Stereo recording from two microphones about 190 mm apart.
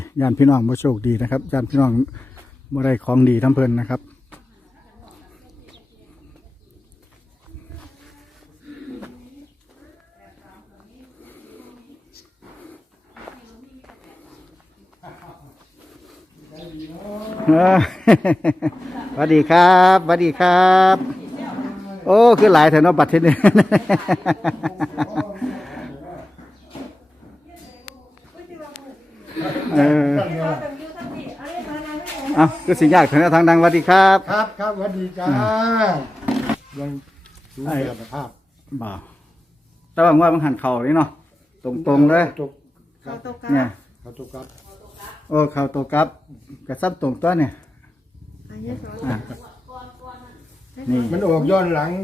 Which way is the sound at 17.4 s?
Centre (ahead or behind).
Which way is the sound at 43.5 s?
10° left (ahead or behind).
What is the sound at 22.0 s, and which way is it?
Speech, centre (ahead or behind).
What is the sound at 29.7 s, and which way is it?
Speech, centre (ahead or behind).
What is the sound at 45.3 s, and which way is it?
A man's voice, 10° left (ahead or behind).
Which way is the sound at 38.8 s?
10° left (ahead or behind).